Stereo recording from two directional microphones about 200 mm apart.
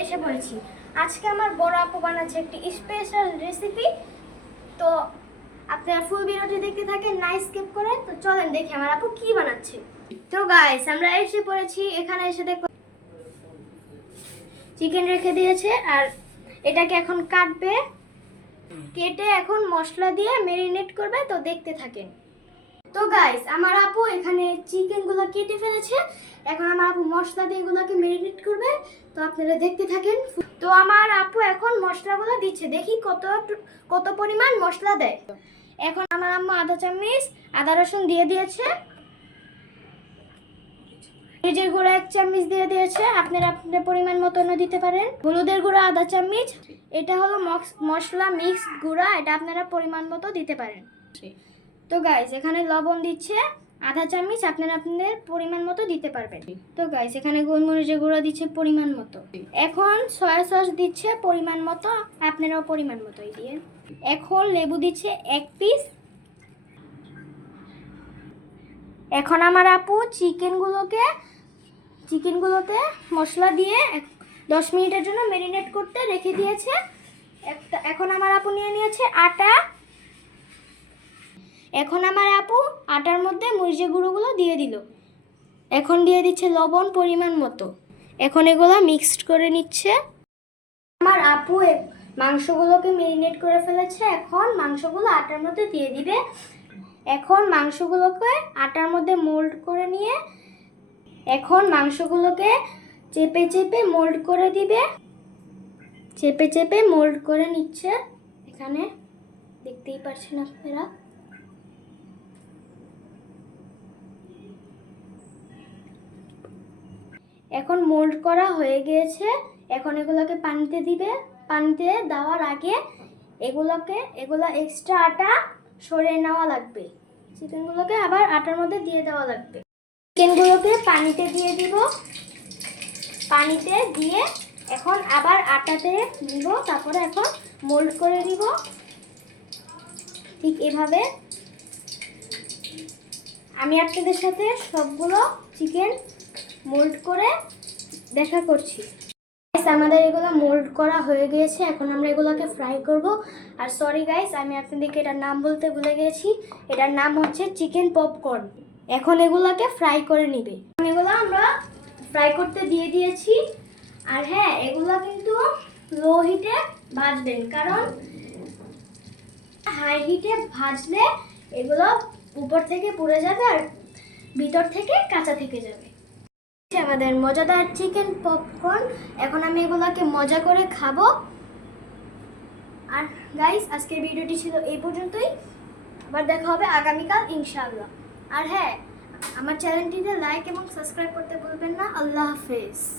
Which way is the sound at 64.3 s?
30° right (ahead or behind).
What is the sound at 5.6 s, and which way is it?
A woman's voice, 10° right (ahead or behind).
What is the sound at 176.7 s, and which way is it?
A woman's voice, 40° right (ahead or behind).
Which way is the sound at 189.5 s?
15° right (ahead or behind).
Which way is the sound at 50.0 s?
30° right (ahead or behind).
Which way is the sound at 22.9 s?
15° right (ahead or behind).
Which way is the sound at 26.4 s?
15° right (ahead or behind).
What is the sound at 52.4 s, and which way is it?
A woman's voice, 20° right (ahead or behind).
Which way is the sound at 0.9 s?
5° right (ahead or behind).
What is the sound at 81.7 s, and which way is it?
Speech, 30° left (ahead or behind).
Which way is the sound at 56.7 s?
35° right (ahead or behind).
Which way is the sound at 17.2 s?
5° left (ahead or behind).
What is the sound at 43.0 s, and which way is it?
A woman's voice, 20° right (ahead or behind).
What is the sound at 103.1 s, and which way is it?
Speech, 5° left (ahead or behind).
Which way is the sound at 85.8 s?
25° left (ahead or behind).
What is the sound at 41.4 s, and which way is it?
Speech, 35° right (ahead or behind).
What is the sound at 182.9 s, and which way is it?
A woman's voice, 15° right (ahead or behind).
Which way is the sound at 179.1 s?
15° right (ahead or behind).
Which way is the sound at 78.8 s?
20° left (ahead or behind).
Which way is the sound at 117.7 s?
10° right (ahead or behind).